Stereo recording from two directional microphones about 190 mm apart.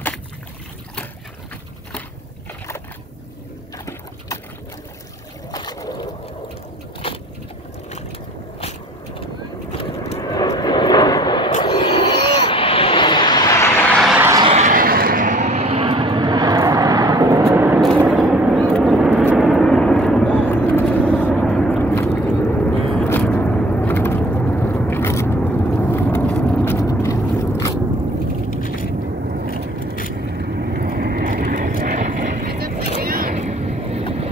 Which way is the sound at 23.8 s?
10° left (ahead or behind).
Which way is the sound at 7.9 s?
35° left (ahead or behind).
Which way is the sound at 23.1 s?
10° left (ahead or behind).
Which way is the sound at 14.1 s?
10° right (ahead or behind).